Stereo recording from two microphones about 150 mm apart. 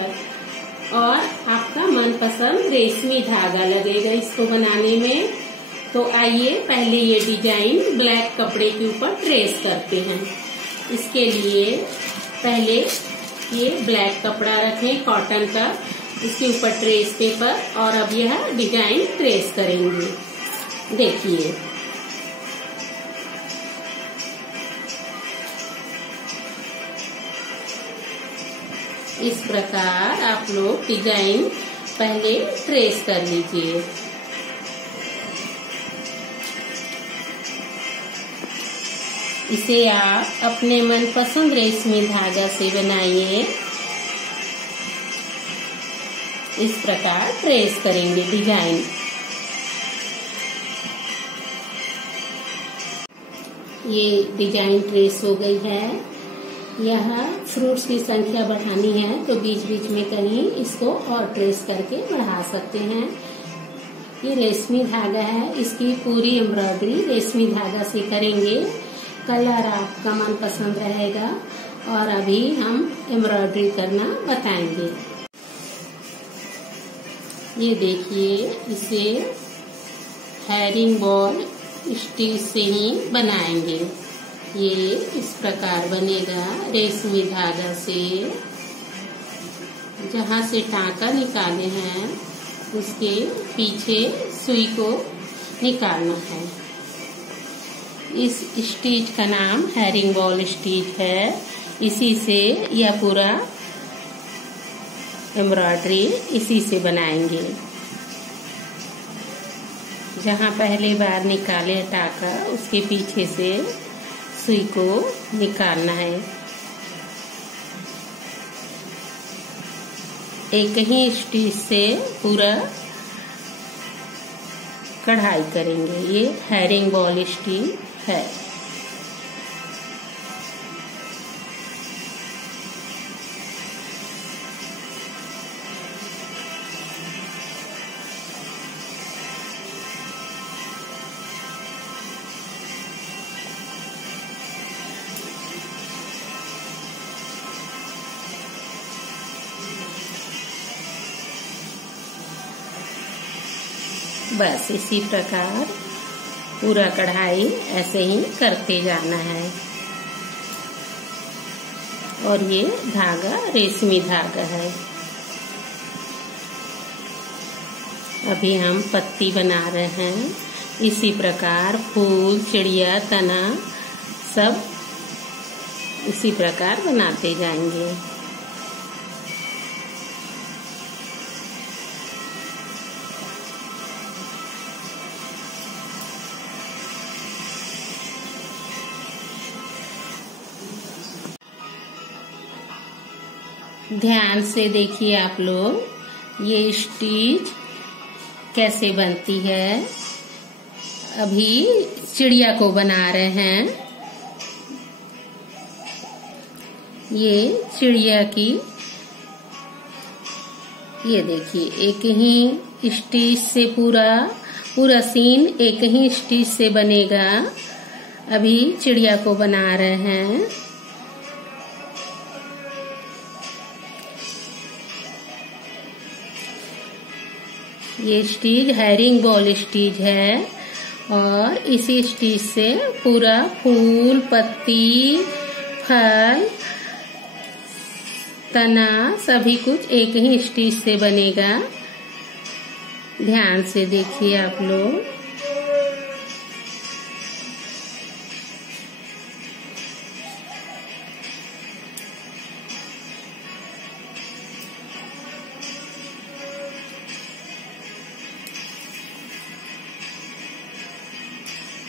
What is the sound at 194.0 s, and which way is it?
A woman's voice, 50° left (ahead or behind).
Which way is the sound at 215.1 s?
70° left (ahead or behind).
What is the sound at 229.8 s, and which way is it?
A woman's voice, 65° left (ahead or behind).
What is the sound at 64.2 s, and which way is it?
A woman's voice, 45° left (ahead or behind).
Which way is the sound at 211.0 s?
70° left (ahead or behind).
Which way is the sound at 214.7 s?
90° left.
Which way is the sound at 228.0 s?
60° left (ahead or behind).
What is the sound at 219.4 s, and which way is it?
A woman's voice, 70° left (ahead or behind).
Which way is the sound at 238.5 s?
70° left (ahead or behind).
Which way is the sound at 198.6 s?
50° left (ahead or behind).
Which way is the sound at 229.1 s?
50° left (ahead or behind).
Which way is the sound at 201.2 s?
75° left (ahead or behind).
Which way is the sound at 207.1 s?
75° left (ahead or behind).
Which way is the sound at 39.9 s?
25° left (ahead or behind).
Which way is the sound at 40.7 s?
45° left (ahead or behind).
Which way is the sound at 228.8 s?
75° left (ahead or behind).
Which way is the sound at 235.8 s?
85° left.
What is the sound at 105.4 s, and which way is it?
A woman's voice, 50° left (ahead or behind).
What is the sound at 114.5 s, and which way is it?
A woman's voice, 50° left (ahead or behind).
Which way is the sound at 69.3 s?
50° left (ahead or behind).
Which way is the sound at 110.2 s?
50° left (ahead or behind).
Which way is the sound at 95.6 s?
35° left (ahead or behind).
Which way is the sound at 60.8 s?
45° left (ahead or behind).